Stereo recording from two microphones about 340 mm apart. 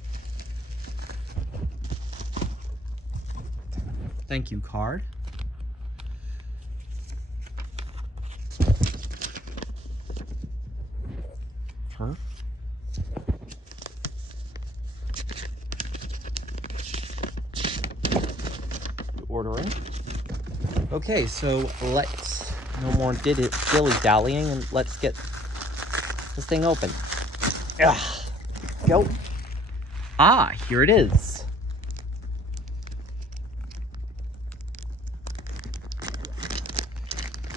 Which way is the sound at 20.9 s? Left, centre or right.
Centre.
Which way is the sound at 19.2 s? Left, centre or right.
Centre.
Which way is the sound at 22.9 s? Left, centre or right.
Centre.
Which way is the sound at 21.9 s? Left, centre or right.
Centre.